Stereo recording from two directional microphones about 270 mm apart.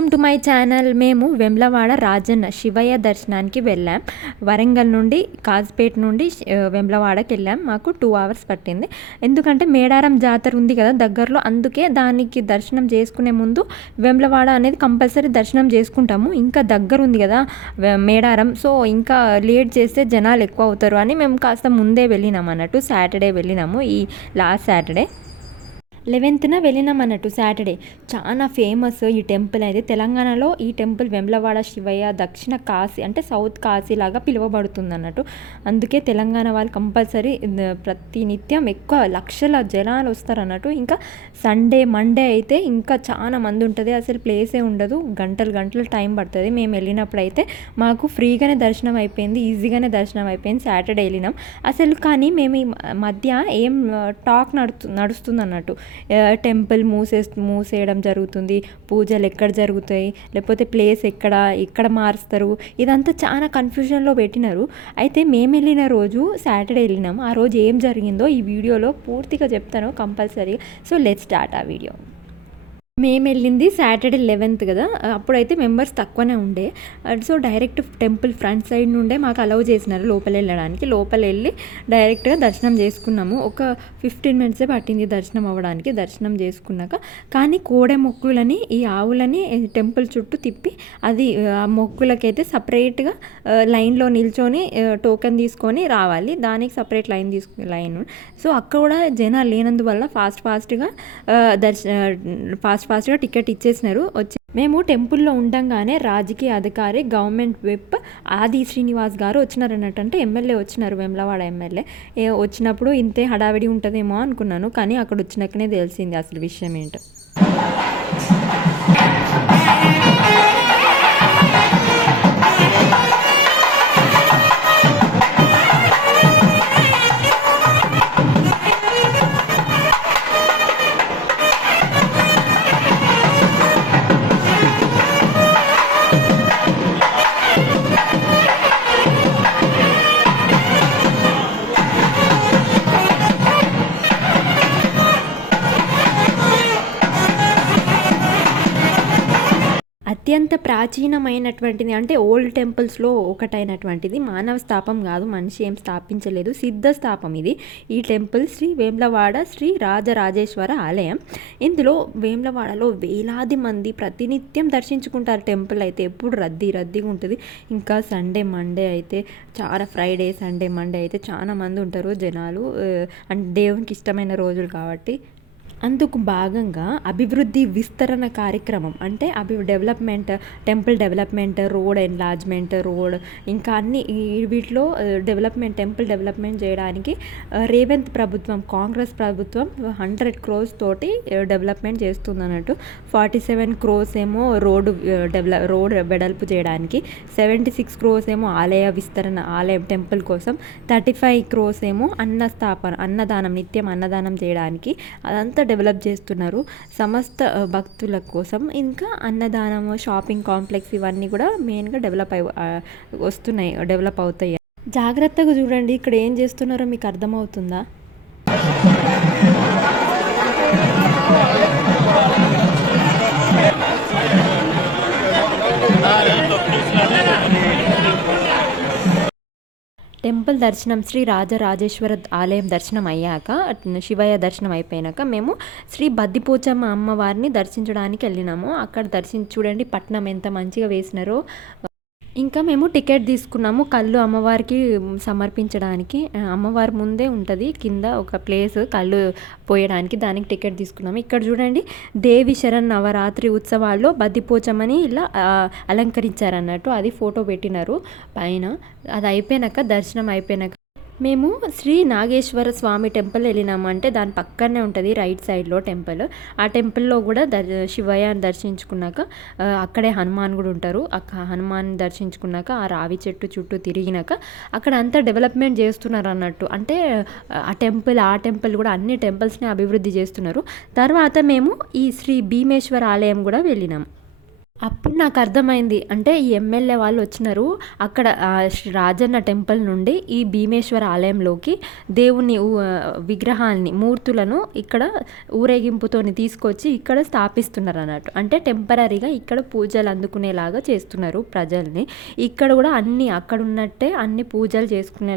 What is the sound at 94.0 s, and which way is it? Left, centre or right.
A woman's voice, right.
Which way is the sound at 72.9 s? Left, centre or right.
Right.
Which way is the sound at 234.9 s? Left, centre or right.
Right.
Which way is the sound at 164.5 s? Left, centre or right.
Right.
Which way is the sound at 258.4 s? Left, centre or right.
Right.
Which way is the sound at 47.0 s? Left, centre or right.
Right.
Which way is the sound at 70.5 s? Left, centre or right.
Right.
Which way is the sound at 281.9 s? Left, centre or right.
Right.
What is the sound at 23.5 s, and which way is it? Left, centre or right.
A woman's voice, right.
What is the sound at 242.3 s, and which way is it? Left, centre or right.
A woman's voice, right.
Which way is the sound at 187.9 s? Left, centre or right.
Right.